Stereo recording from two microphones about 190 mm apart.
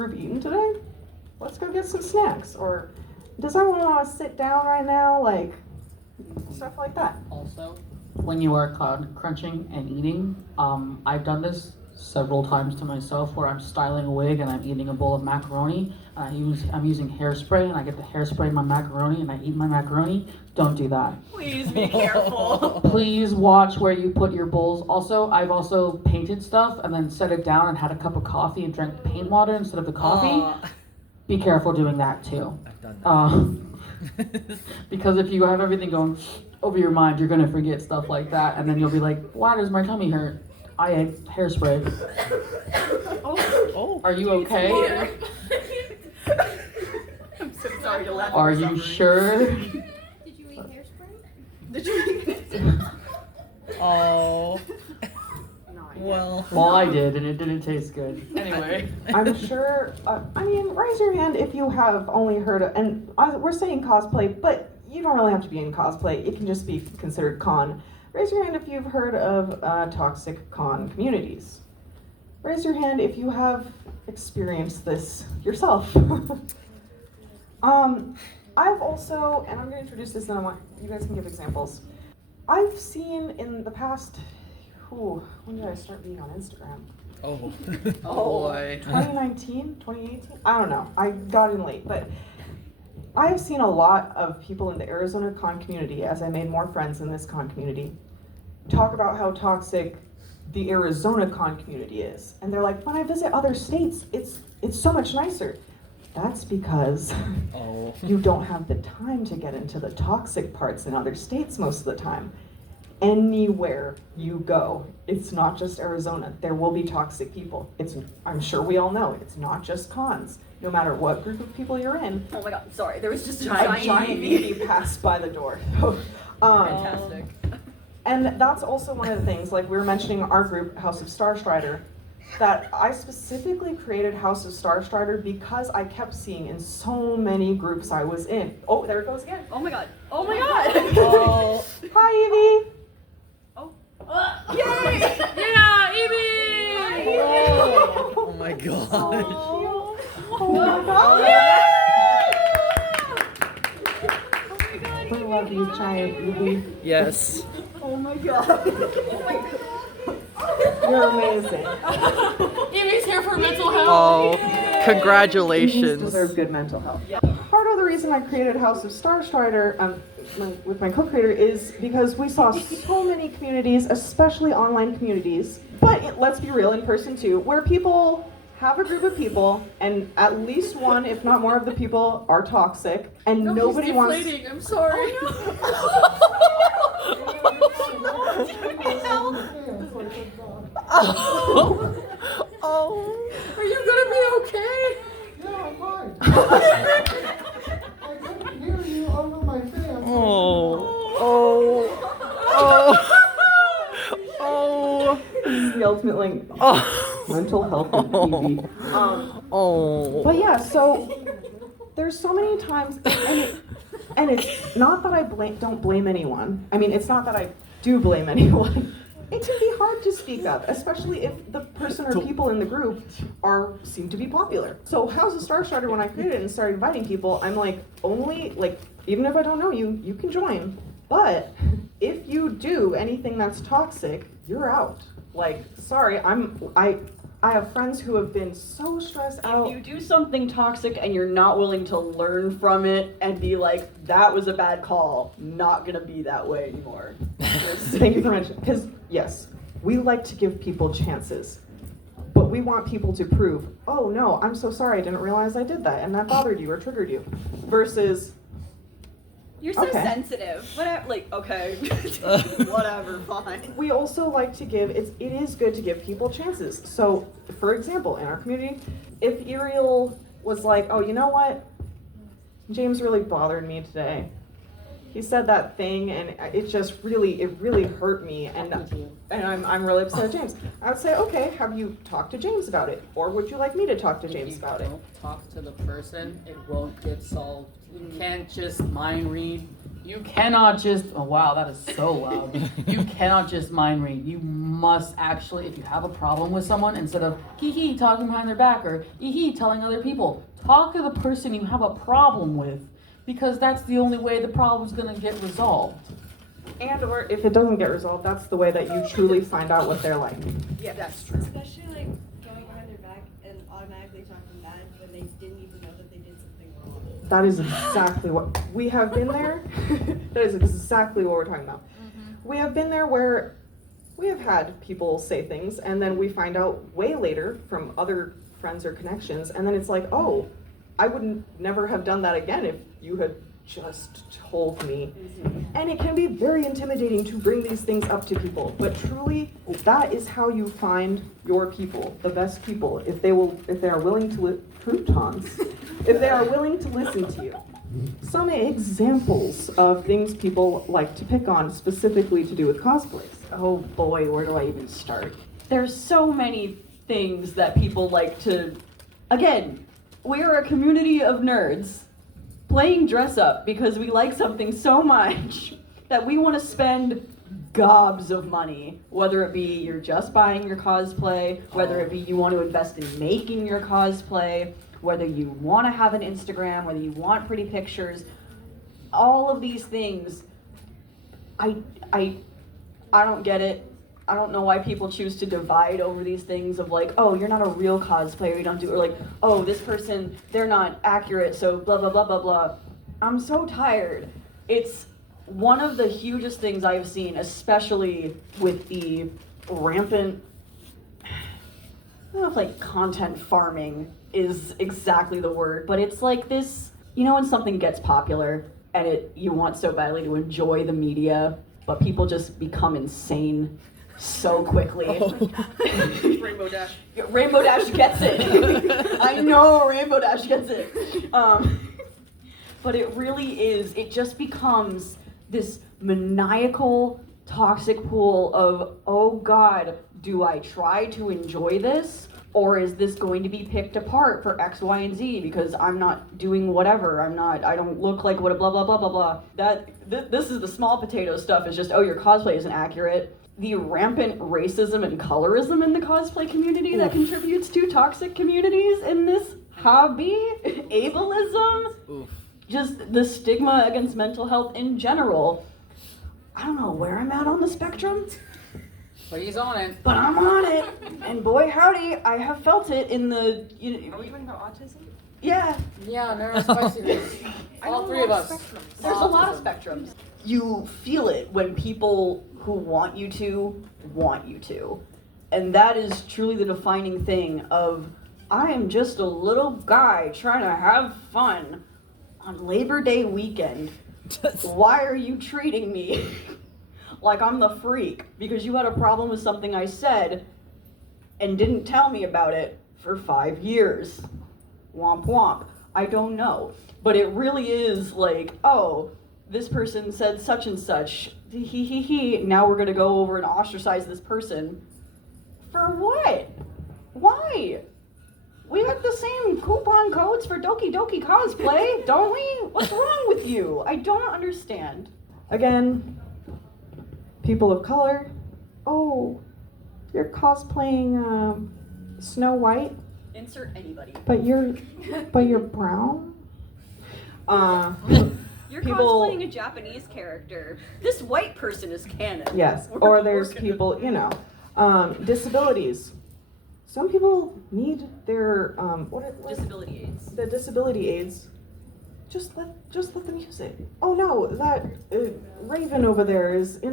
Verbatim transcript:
We've eaten today? Let's go get some snacks. Or does anyone want to sit down right now? Like, stuff like that. Also, when you are crunching and eating, um, I've done this several times to myself where I'm styling a wig and I'm eating a bowl of macaroni. And I use, I'm using hairspray and I get the hairspray in my macaroni and I eat my macaroni. Don't do that. Please be careful. Please watch where you put your bowls. Also, I've also painted stuff and then set it down and had a cup of coffee and drank paint water instead of the coffee. Uh, be careful doing that too. I've done that. Uh, because if you have everything going over your mind, you're going to forget stuff like that and then you'll be like, why does my tummy hurt? I ate hairspray. Oh, oh. Are you okay? I'm so sorry to laugh. Are you sure? Did you eat hairspray? Did you eat hairspray? Oh. No, I well. Well, I did, and it didn't taste good. Anyway. I'm sure, uh, I mean, raise your hand if you have only heard of, and we're saying cosplay, but you don't really have to be in cosplay. It can just be considered con. Raise your hand if you've heard of uh, toxic con communities. Raise your hand if you have experienced this yourself. um, I've also, and I'm going to introduce this and I want you guys can give examples. I've seen in the past, ooh, when did I start being on Instagram? Oh, oh boy. twenty nineteen, twenty eighteen? I don't know. I got in late, but I've seen a lot of people in the Arizona con community, as I made more friends in this con community, talk about how toxic the Arizona con community is. And they're like, when I visit other states, it's it's so much nicer. That's because oh. you don't have the time to get into the toxic parts in other states most of the time. Anywhere you go, it's not just Arizona. There will be toxic people. It's I'm sure we all know it's not just cons. No matter what group of people you're in. Oh my god, sorry, there was just a giant, giant baby passed by the door. So, um, Fantastic. And that's also one of the things, like we were mentioning our group, House of Starstrider, that I specifically created House of Starstrider because I kept seeing in so many groups I was in. Oh, there it goes again. Oh my god. Oh my god. Oh. Hi, Evie. Oh. oh. Yay! Yeah, Evie! Hi, Evie! Oh. oh my god. Oh. Oh my god! Yeah! Oh my god! We love you, giant Evie. Yes. Oh my god! Oh my god! You're amazing. Evie's here for mental health. Oh, Yay! Congratulations! Evies deserve good mental health. Yeah. Part of the reason I created House of Starstrider um, my, with my co-creator is because we saw so many communities, especially online communities, but it, let's be real, in person too, where people have a group of people, and at least one, if not more, of the people are toxic, and no, nobody he's wants. I'm sorry. Oh, no. oh. Are you gonna be okay? Yeah, I'm fine. I couldn't hear you over my fan. Oh. Oh. Oh. Oh. This is the ultimate link. Oh. Mental health and T V. Um, oh. But yeah, so there's so many times, and, it, and it's not that I blame, don't blame anyone. I mean, it's not that I do blame anyone. It can be hard to speak up, especially if the person or people in the group are seem to be popular. So House of Starstrider, when I created it and started inviting people, I'm like, only, like, even if I don't know you, you can join. But if you do anything that's toxic, you're out. Like, sorry, I'm, I, I have friends who have been so stressed out. If you do something toxic and you're not willing to learn from it and be like, that was a bad call, not gonna be that way anymore. Thank you for mentioning, because yes, we like to give people chances, but we want people to prove, oh no, I'm so sorry, I didn't realize I did that, and that bothered you or triggered you, versus, you're so okay. sensitive. Whatever, like, okay, whatever, fine. We also like to give, it's, it is good to give people chances. So, for example, in our community, if Ariel was like, oh, you know what? James really bothered me today. he said that thing, and it just really, it really hurt me, and and I'm I'm really upset at James. I would say, okay, have you talked to James about it, or would you like me to talk to James about it? If you don't talk to the person, it won't get solved. You can't just mind read. You cannot just, oh wow, that is so loud. You cannot just mind read. You must actually, if you have a problem with someone, instead of hee-hee talking behind their back or hee-hee telling other people, talk to the person you have a problem with, because that's the only way the problem's going to get resolved. And or if it doesn't get resolved, that's the way that you truly find out what they're like. Yeah, that's true. Especially like going behind their back and automatically talking bad when they didn't even know that they did something wrong. That is exactly what we have been there. That is exactly what we're talking about. Mm-hmm. We have been there where we have had people say things, and then we find out way later from other friends or connections, and then it's like, oh, I wouldn't never have done that again if you had just told me. Mm-hmm. And it can be very intimidating to bring these things up to people, but truly that is how you find your people, the best people, if they will, if they are willing to li- croutons, if they are willing to listen to you. Some examples of things people like to pick on specifically to do with cosplays. Oh boy, where do I even start? There's so many things that people like to, again, we are a community of nerds playing dress up because we like something so much that we want to spend gobs of money, whether it be you're just buying your cosplay, whether it be you want to invest in making your cosplay, whether you want to have an Instagram, whether you want pretty pictures, all of these things. I I I don't get it. I don't know why people choose to divide over these things of like, oh, you're not a real cosplayer, you don't do, or like, oh, this person, they're not accurate, so blah, blah, blah, blah, blah. I'm so tired. It's one of the hugest things I've seen, especially with the rampant, I don't know if like content farming is exactly the word, but it's like this, you know when something gets popular and it you want so badly to enjoy the media, but people just become insane so quickly. Oh. Rainbow Dash. Rainbow Dash gets it. I know Rainbow Dash gets it. Um, but it really is, it just becomes this maniacal, toxic pool of, oh God, do I try to enjoy this? Or is this going to be picked apart for X, Y, and Z because I'm not doing whatever, I'm not, I don't look like what, blah, blah, blah, blah, blah. That, th- this is the small potato stuff, is just, oh, your cosplay isn't accurate. The rampant racism and colorism in the cosplay community that Oof. contributes to toxic communities in this hobby, ableism, Oof. just the stigma against mental health in general. I don't know where I'm at on the spectrum. But he's on it. But I'm on it. And boy howdy, I have felt it in the... You know, are we talking about autism? Yeah. Yeah, neurospectrum. All three of us. Spectrums. There's autism. A lot of spectrums. You feel it when people who want you to, want you to. And that is truly the defining thing of, I am just a little guy trying to have fun on Labor Day weekend. Why are you treating me like I'm the freak because you had a problem with something I said and didn't tell me about it for five years? Womp womp. I don't know. But it really is like, oh, this person said such and such. He he he. Now we're gonna go over and ostracize this person. For what? Why? We have the same coupon codes for Doki Doki cosplay, don't we? What's wrong with you? I don't understand. Again, people of color. Oh, you're cosplaying um, Snow White. Insert anybody. But you're, but you're brown. Uh, you're people, cosplaying a Japanese character. This white person is canon. Yes. We're or there's people, you know, um, disabilities. Some people need their um, what, what disability aids. The disability aids. Just let just let them use it. Oh no, that uh, Raven over there is in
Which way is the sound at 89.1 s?
35° left (ahead or behind).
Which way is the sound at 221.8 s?
30° left (ahead or behind).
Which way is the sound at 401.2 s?
45° left (ahead or behind).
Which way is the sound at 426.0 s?
45° left (ahead or behind).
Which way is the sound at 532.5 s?
45° left (ahead or behind).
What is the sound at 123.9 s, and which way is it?
Speech, 40° left (ahead or behind).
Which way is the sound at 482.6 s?
45° left (ahead or behind).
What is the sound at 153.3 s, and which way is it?
Clapping, 60° left (ahead or behind).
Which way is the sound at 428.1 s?
45° left (ahead or behind).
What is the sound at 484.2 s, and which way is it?
Speech, 25° left (ahead or behind).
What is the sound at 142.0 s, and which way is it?
Speech, 35° left (ahead or behind).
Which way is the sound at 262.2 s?
30° left (ahead or behind).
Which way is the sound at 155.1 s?
40° left (ahead or behind).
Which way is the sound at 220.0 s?
45° left (ahead or behind).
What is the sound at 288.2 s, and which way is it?
Speech, 20° left (ahead or behind).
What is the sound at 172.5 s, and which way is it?
Speech, 30° left (ahead or behind).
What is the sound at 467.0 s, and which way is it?
Speech, 45° left (ahead or behind).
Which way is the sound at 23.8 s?
35° left (ahead or behind).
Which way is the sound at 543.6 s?
45° left (ahead or behind).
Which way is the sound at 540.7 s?
45° left (ahead or behind).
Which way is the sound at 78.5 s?
35° left (ahead or behind).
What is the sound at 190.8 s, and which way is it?
A woman's voice, 20° left (ahead or behind).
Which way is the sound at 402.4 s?
45° left (ahead or behind).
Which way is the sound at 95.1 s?
35° left (ahead or behind).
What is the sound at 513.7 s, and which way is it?
A woman's voice, 45° left (ahead or behind).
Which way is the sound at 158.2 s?
60° left (ahead or behind).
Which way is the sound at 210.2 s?
50° left (ahead or behind).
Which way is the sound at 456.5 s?
45° left (ahead or behind).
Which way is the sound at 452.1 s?
25° left (ahead or behind).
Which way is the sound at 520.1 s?
45° left (ahead or behind).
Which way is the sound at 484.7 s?
45° left (ahead or behind).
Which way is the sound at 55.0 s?
50° left (ahead or behind).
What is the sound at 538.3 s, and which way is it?
Speech, 45° left (ahead or behind).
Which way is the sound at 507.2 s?
45° left (ahead or behind).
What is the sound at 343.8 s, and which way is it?
Speech, 35° left (ahead or behind).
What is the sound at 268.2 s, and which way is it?
A woman's voice, 45° left (ahead or behind).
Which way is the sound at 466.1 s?
20° left (ahead or behind).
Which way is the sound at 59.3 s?
35° left (ahead or behind).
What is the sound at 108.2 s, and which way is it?
A woman's voice, 35° left (ahead or behind).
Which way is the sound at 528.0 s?
25° left (ahead or behind).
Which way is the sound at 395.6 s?
50° left (ahead or behind).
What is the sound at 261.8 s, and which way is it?
Speech, 5° left (ahead or behind).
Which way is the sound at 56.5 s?
35° left (ahead or behind).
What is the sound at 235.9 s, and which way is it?
A woman's voice, 45° left (ahead or behind).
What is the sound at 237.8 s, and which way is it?
A woman's voice, 45° left (ahead or behind).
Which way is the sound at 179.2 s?
45° left (ahead or behind).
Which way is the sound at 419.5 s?
45° left (ahead or behind).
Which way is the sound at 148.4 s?
55° left (ahead or behind).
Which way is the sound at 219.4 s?
20° left (ahead or behind).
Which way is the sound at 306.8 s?
45° left (ahead or behind).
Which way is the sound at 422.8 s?
45° left (ahead or behind).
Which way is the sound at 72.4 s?
35° left (ahead or behind).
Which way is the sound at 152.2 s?
45° left (ahead or behind).